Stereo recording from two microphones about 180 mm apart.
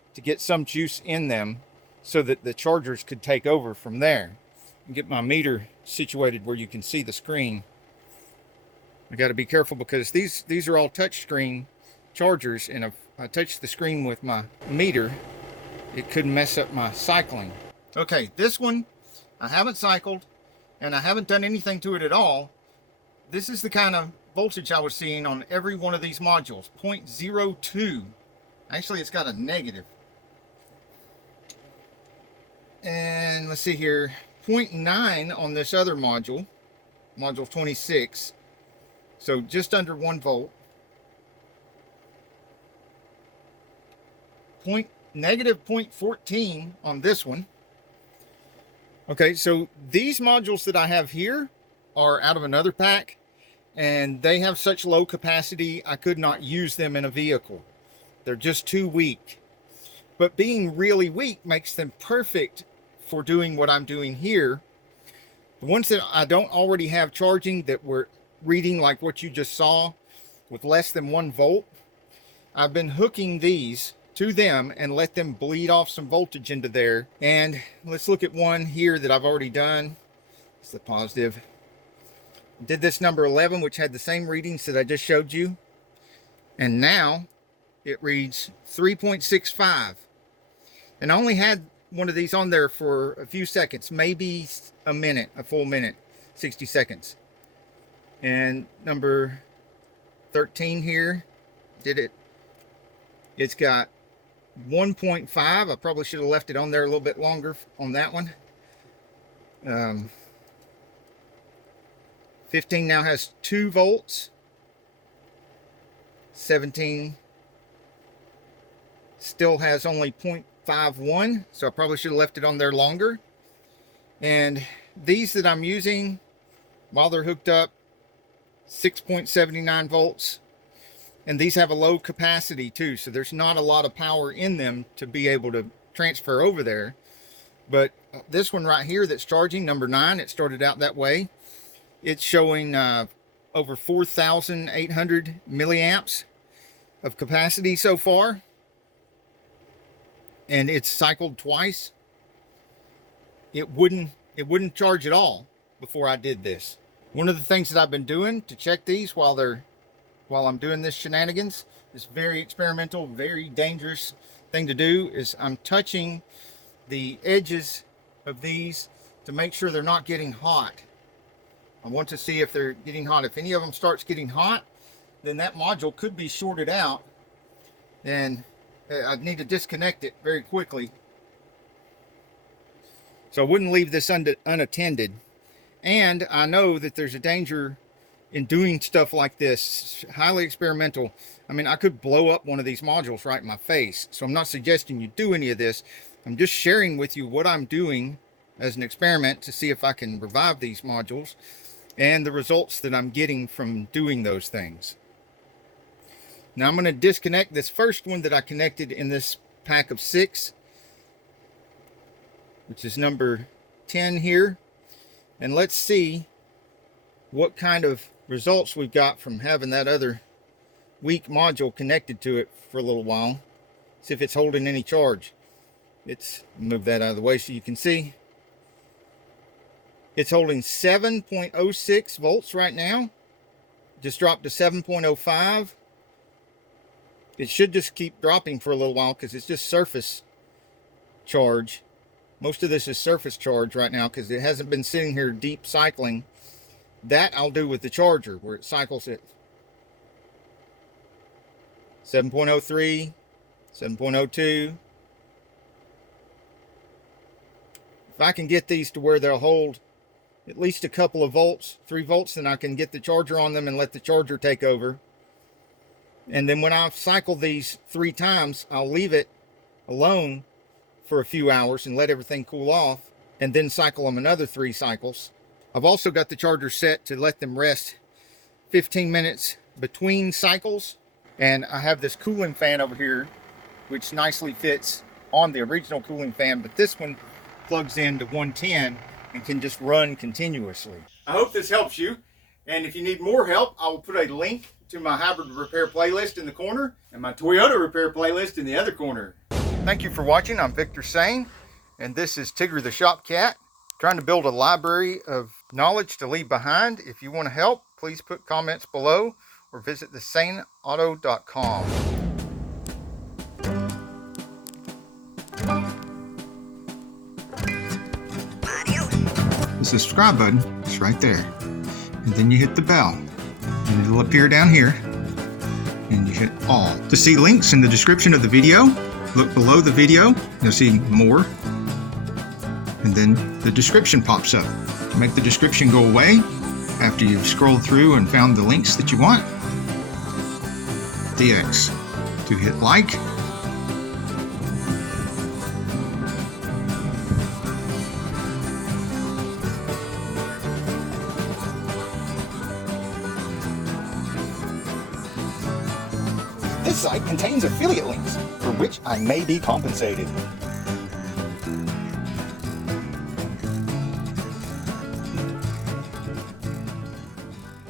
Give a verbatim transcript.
to get some juice in them so that the chargers could take over from there. And get my meter situated where you can see the screen. I got to be careful because these these are all touch screen chargers, and if I touch the screen with my meter, it could mess up my cycling. Okay, this one I haven't cycled and I haven't done anything to it at all. This is the kind of voltage I was seeing on every one of these modules, zero point zero two. Actually, it's got a negative. And let's see here, zero point nine on this other module, module twenty-six. So just under one volt. Point, negative zero point one four on this one. Okay, so these modules that I have here are out of another pack, and they have such low capacity I could not use them in a vehicle. They're just too weak. But being really weak makes them perfect for doing what I'm doing here. The ones that I don't already have charging, that were reading like what you just saw with less than one volt, I've been hooking these to them and let them bleed off some voltage into there. And let's look at one here that I've already done. It's the positive. Did this number eleven, which had the same readings that I just showed you, and now it reads three point six five. And I only had one of these on there for a few seconds, maybe a minute, a full minute, sixty seconds. And number thirteen here, did it. It's got one point five. I probably should have left it on there a little bit longer on that one. Um, fifteen now has two volts. seventeen still has only zero point five one, so I probably should have left it on there longer. And these that I'm using while they're hooked up, six point seven nine volts. And these have a low capacity too, so there's not a lot of power in them to be able to transfer over there. But this one right here that's charging, number nine, it started out that way. It's showing uh, over four thousand eight hundred milliamps of capacity so far. And it's cycled twice. It wouldn't, it wouldn't charge at all before I did this. One of the things that I've been doing to check these while they're while I'm doing this shenanigans, this very experimental, very dangerous thing to do, is I'm touching the edges of these to make sure they're not getting hot. I want to see if they're getting hot. If any of them starts getting hot, then that module could be shorted out, and I need to disconnect it very quickly. So I wouldn't leave this un unattended. And I know that there's a danger in doing stuff like this, highly experimental. I mean, I could blow up one of these modules right in my face. So I'm not suggesting you do any of this. I'm just sharing with you what I'm doing as an experiment to see if I can revive these modules. and the results that I'm getting from doing those things. Now I'm going to disconnect this first one that I connected in this pack of six, which is number ten here, and let's see what kind of results we've got from having that other weak module connected to it for a little while. See if it's holding any charge. It's move that out of the way so you can see. It's holding seven point oh six volts right now. Just dropped to seven point oh five. It should just keep dropping for a little while because it's just surface charge. Most of this is surface charge right now because it hasn't been sitting here deep cycling. That I'll do with the charger where it cycles it. seven point oh three, seven point oh two. If I can get these to where they'll hold at least a couple of volts, three volts, then I can get the charger on them and let the charger take over. And then when I've cycled these three times, I'll leave it alone for a few hours and let everything cool off, and then cycle them another three cycles. I've also got the charger set to let them rest fifteen minutes between cycles. And I have this cooling fan over here, which nicely fits on the original cooling fan, but this one plugs into one ten and can just run continuously. I hope this helps you. And if you need more help, I will put a link to my hybrid repair playlist in the corner and my Toyota repair playlist in the other corner. Thank you for watching. I'm Victor Sane, and this is Tigger the Shop Cat, trying to build a library of knowledge to leave behind. If you want to help, please put comments below or visit the sane auto dot com. The subscribe button is right there. And then you hit the bell. And it'll appear down here. And you hit all. To see links in the description of the video, look below the video. You'll see more. And then the description pops up. To make the description go away, after you've scrolled through and found the links that you want, the X. To hit like. This site contains affiliate links, for which I may be compensated.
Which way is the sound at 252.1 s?
55° left (ahead or behind).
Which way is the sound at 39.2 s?
75° left (ahead or behind).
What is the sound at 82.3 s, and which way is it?
Speech, 70° left (ahead or behind).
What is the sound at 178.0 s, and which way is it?
Speech, 90° left.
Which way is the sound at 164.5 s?
90° left.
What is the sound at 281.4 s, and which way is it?
Speech, 10° left (ahead or behind).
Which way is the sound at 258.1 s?
60° left (ahead or behind).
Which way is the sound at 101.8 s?
70° left (ahead or behind).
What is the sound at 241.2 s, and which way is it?
Speech, 55° left (ahead or behind).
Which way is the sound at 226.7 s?
60° left (ahead or behind).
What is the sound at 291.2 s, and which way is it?
Speech, 20° left (ahead or behind).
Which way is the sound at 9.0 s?
55° left (ahead or behind).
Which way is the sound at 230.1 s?
60° left (ahead or behind).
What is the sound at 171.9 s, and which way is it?
Speech, 80° left.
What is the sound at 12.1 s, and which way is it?
Speech, 55° left (ahead or behind).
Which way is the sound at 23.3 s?
70° left (ahead or behind).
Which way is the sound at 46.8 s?
90° left.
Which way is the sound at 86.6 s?
90° left.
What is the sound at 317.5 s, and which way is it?
Music, centre (ahead or behind).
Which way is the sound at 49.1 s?
65° left (ahead or behind).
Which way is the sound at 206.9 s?
80° left.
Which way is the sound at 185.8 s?
90° left.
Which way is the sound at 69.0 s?
75° left (ahead or behind).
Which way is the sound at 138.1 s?
90° left.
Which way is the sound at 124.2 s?
90° left.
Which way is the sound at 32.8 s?
75° left (ahead or behind).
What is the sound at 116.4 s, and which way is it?
A man's voice, 65° left (ahead or behind).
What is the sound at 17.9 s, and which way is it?
Speech, 70° left (ahead or behind).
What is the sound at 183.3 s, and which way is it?
A man's voice, 65° left (ahead or behind).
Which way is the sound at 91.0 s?
70° left (ahead or behind).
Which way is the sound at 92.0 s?
75° left (ahead or behind).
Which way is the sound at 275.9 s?
70° left (ahead or behind).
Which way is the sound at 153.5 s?
90° left.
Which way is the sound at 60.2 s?
90° left.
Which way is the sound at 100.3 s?
65° left (ahead or behind).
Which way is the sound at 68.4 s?
80° left.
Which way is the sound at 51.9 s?
90° left.